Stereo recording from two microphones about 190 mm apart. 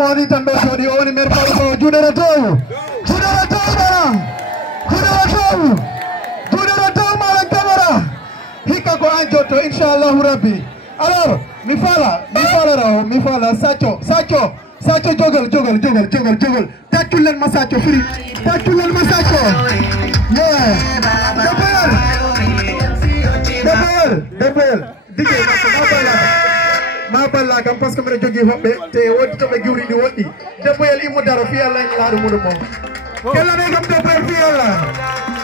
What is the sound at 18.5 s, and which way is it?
Music, 60° left (ahead or behind).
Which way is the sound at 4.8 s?
20° left (ahead or behind).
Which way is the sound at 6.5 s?
20° left (ahead or behind).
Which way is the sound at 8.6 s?
25° left (ahead or behind).